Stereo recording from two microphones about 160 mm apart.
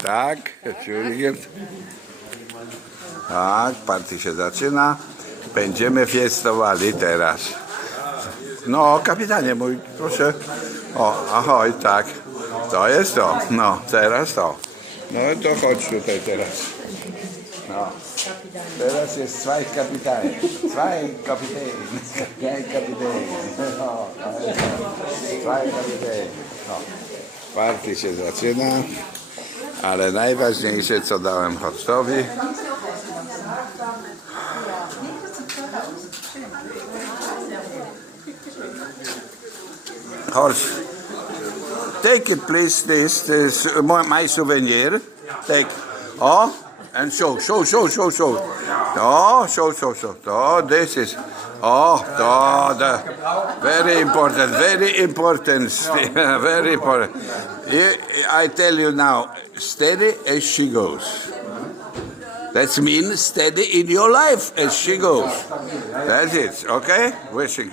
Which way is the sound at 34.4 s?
15° left (ahead or behind).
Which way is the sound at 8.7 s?
10° left (ahead or behind).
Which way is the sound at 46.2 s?
20° left (ahead or behind).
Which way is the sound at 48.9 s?
15° left (ahead or behind).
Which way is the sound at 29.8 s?
45° left (ahead or behind).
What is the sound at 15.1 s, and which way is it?
Speech, 85° left.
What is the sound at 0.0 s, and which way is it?
Speech, centre (ahead or behind).